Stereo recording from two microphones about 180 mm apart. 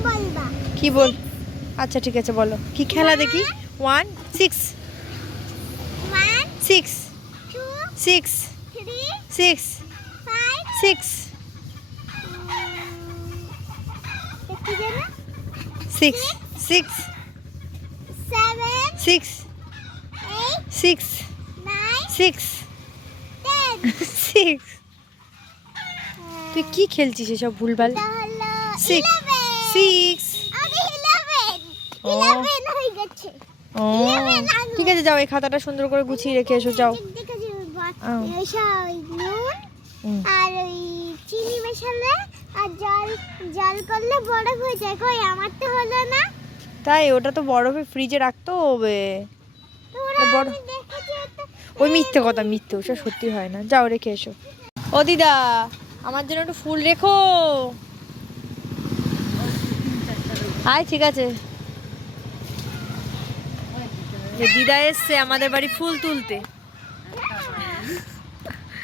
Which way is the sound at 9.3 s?
Centre (ahead or behind).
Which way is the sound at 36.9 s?
25° right (ahead or behind).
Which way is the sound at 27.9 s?
15° right (ahead or behind).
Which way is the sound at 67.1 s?
40° left (ahead or behind).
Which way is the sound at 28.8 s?
5° right (ahead or behind).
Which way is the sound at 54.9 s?
15° right (ahead or behind).